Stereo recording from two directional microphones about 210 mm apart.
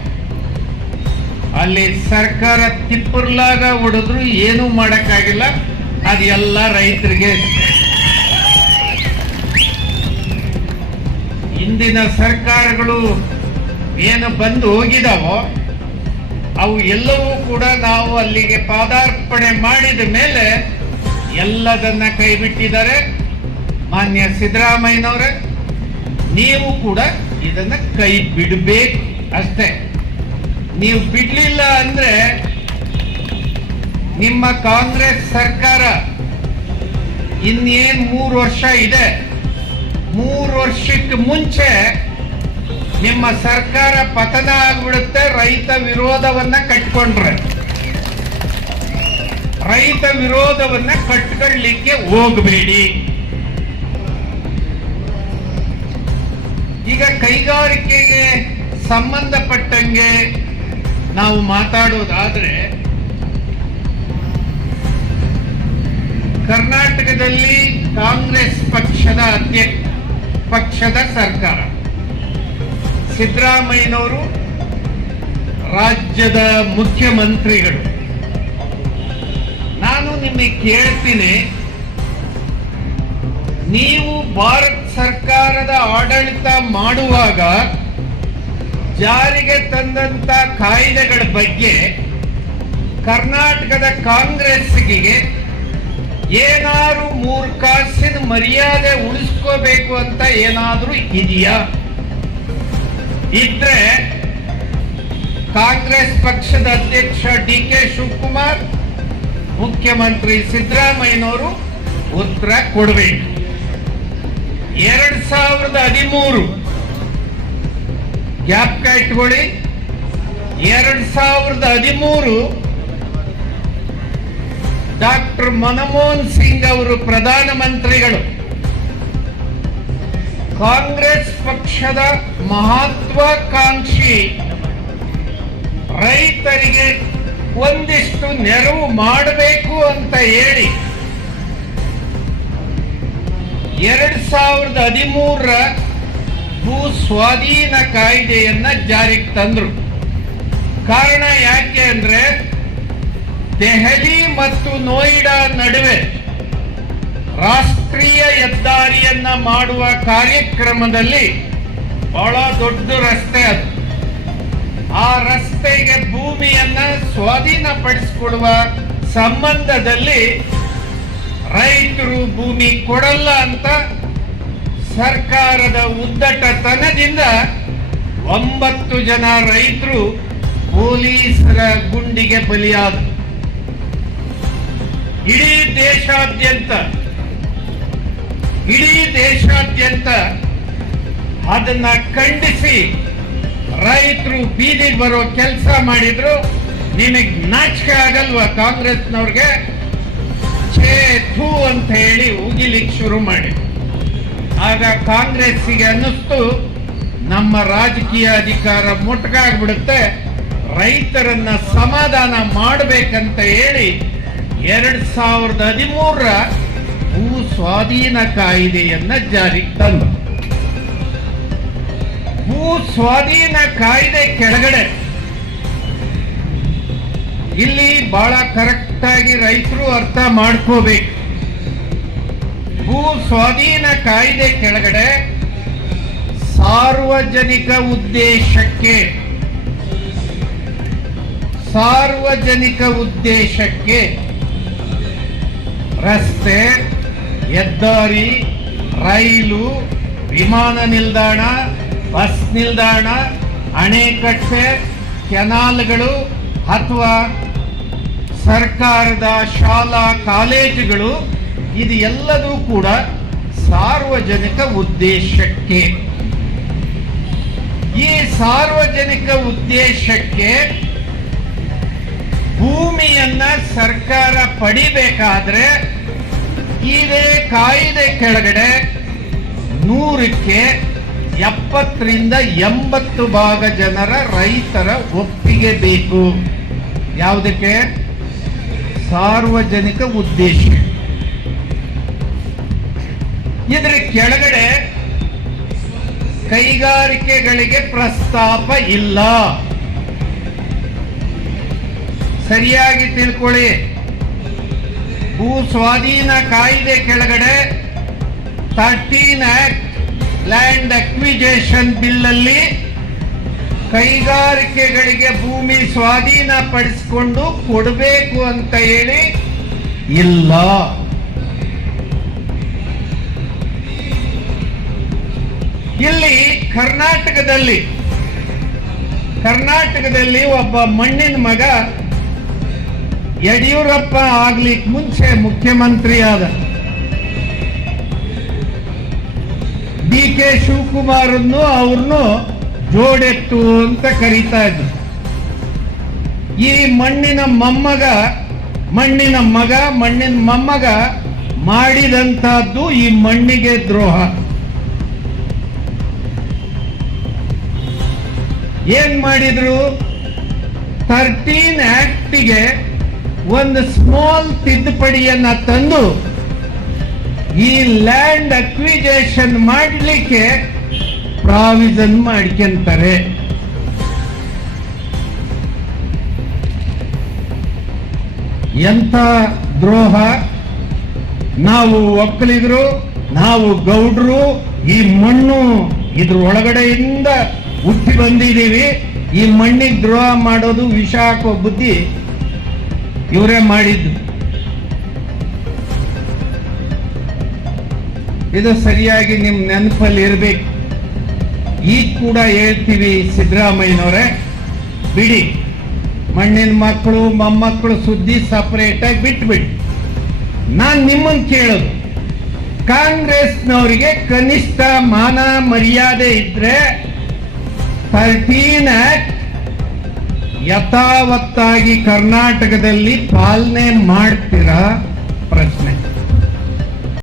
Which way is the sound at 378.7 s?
15° left (ahead or behind).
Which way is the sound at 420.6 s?
15° left (ahead or behind).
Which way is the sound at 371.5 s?
15° left (ahead or behind).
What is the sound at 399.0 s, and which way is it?
A man's voice, 15° left (ahead or behind).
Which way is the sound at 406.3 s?
15° left (ahead or behind).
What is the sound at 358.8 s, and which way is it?
A man's voice, 20° left (ahead or behind).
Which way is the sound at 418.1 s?
15° left (ahead or behind).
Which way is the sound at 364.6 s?
15° left (ahead or behind).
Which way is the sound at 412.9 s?
15° left (ahead or behind).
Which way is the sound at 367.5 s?
15° left (ahead or behind).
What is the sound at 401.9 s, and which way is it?
A man's voice, 15° left (ahead or behind).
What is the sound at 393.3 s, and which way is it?
A man's voice, 10° left (ahead or behind).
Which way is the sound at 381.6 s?
15° left (ahead or behind).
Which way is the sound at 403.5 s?
15° left (ahead or behind).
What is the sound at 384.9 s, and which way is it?
A man's voice, 15° left (ahead or behind).